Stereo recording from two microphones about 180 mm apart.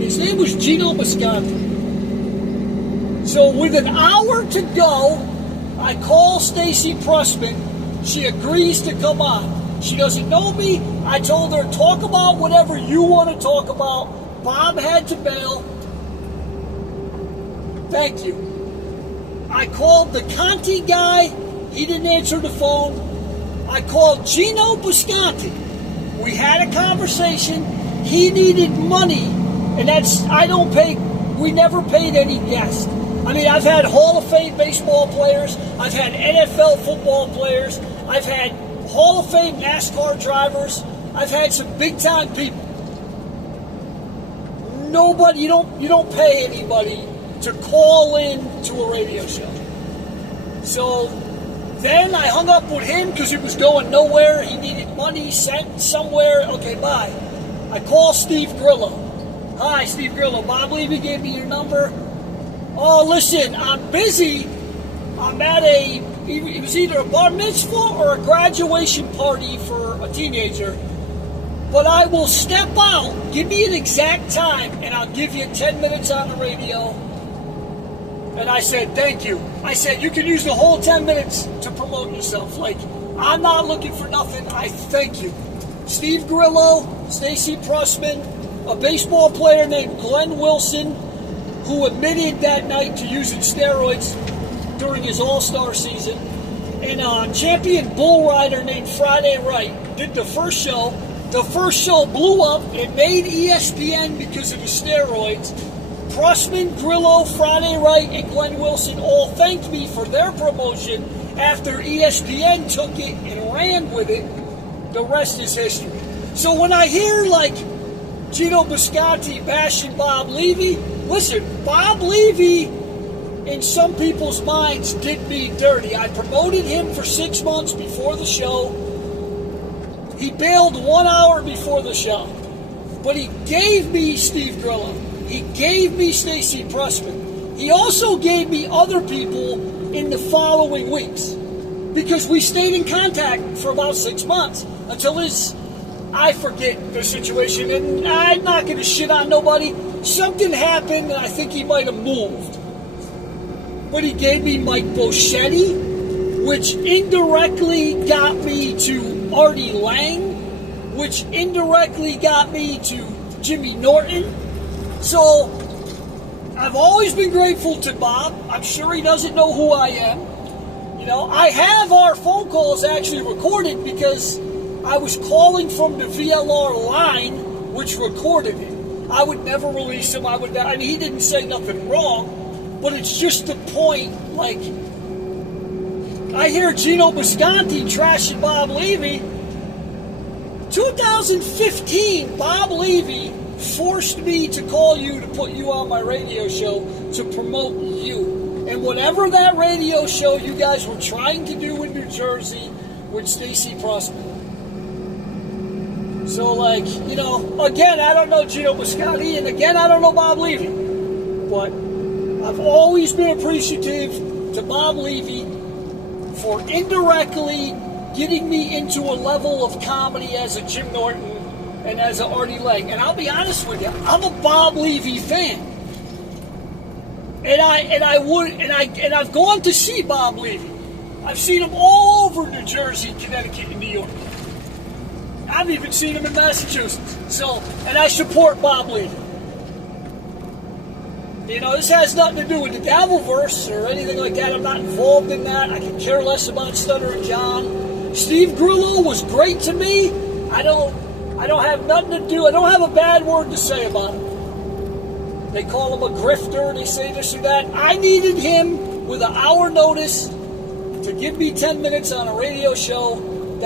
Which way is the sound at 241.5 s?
40° left (ahead or behind).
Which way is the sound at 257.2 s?
35° left (ahead or behind).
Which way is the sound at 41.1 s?
35° left (ahead or behind).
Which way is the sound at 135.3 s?
40° left (ahead or behind).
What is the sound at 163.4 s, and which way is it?
Speech, 30° left (ahead or behind).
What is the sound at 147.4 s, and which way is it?
Speech, 35° left (ahead or behind).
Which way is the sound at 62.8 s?
35° left (ahead or behind).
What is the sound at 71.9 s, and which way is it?
Speech, 35° left (ahead or behind).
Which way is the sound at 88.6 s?
35° left (ahead or behind).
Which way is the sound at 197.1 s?
35° left (ahead or behind).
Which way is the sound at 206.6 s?
35° left (ahead or behind).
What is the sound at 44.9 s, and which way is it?
Speech, 35° left (ahead or behind).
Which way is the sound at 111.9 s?
35° left (ahead or behind).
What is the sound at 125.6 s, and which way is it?
Speech, 35° left (ahead or behind).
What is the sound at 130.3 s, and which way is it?
Speech, 35° left (ahead or behind).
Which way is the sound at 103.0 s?
40° left (ahead or behind).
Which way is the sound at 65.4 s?
35° left (ahead or behind).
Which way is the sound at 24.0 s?
40° left (ahead or behind).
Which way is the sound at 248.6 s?
35° left (ahead or behind).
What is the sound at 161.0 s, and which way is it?
Speech, 35° left (ahead or behind).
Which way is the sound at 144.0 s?
35° left (ahead or behind).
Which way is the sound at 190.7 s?
40° left (ahead or behind).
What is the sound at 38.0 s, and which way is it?
Speech, 35° left (ahead or behind).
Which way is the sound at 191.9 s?
35° left (ahead or behind).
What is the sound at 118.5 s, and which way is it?
Speech, 35° left (ahead or behind).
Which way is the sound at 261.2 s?
35° left (ahead or behind).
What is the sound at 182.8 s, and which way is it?
Speech, 35° left (ahead or behind).